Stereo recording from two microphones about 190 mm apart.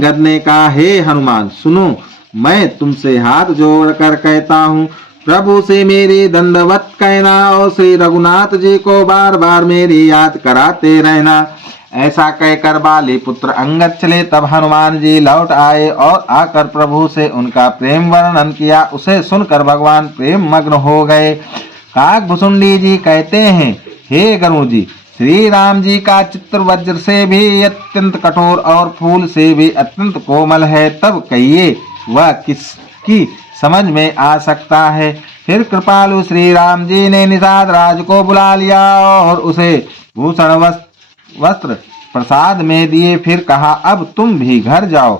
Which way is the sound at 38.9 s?
35° left (ahead or behind).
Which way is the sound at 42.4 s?
15° left (ahead or behind).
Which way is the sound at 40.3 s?
15° left (ahead or behind).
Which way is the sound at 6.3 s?
25° left (ahead or behind).